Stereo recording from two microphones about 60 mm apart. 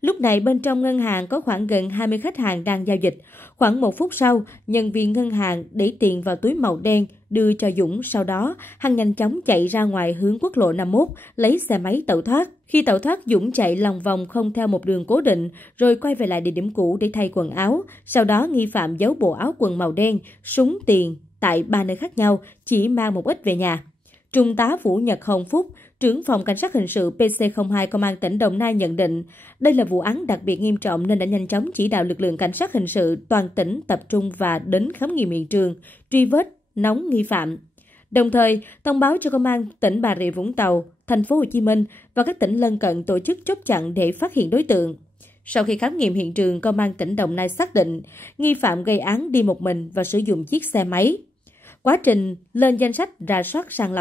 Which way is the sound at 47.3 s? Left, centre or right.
Left.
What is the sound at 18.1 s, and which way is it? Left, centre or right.
A woman's voice, left.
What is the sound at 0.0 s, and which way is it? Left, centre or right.
A woman's voice, left.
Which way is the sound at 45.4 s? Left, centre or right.
Centre.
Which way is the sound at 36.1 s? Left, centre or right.
Left.